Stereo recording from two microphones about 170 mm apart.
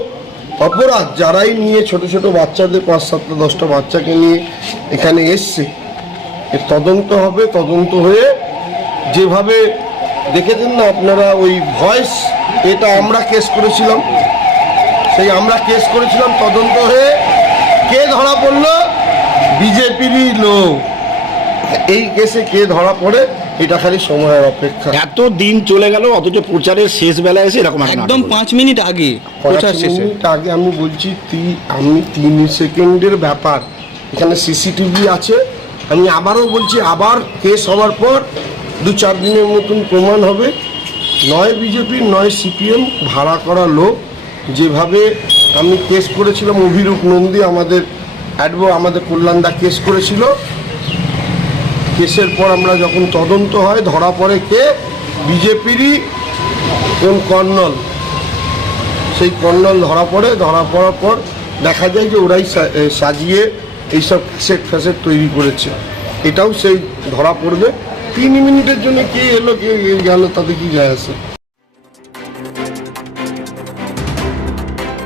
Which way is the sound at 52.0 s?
25° right (ahead or behind).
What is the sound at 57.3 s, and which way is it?
A man's voice, 25° right (ahead or behind).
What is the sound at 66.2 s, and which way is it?
A man's voice, 25° right (ahead or behind).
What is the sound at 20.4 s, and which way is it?
A man's voice, 30° right (ahead or behind).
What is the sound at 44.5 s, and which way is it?
A man's voice, 30° right (ahead or behind).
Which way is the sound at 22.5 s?
15° right (ahead or behind).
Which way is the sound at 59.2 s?
25° right (ahead or behind).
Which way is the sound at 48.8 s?
25° right (ahead or behind).